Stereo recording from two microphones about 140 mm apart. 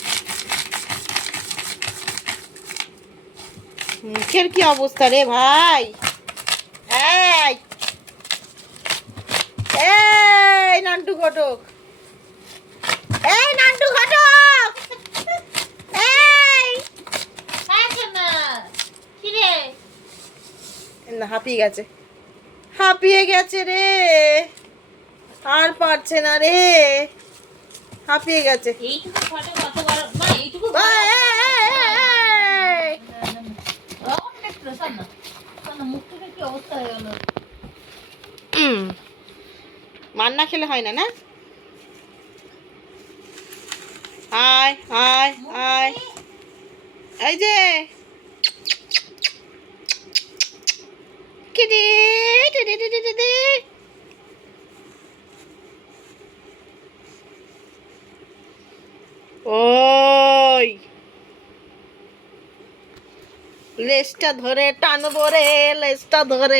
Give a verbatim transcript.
মুখের কি অবস্থা রে ভাই? এই এই নান্টু ঘটক, এই নান্টু ঘটক, এই না কি রে? না হাঁপিয়ে গেছে, হাঁপিয়ে গেছে রে, আর পারছে না রে, হাঁপিয়ে গেছে। এইটুকু ফটো কত বড় মা, এইটুকু মান না খেলে হয় না না। আয় আয় আয়, এই যে কিডি দিদি দিদি দিদি, ওই লেজটা ধরে টানবো রে, লেজটা ধরে।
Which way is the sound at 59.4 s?
15° left (ahead or behind).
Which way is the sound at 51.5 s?
15° left (ahead or behind).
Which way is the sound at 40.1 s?
15° left (ahead or behind).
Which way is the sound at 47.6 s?
15° left (ahead or behind).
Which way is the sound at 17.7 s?
50° right (ahead or behind).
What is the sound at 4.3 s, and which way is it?
Speech, 10° left (ahead or behind).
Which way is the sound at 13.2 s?
10° left (ahead or behind).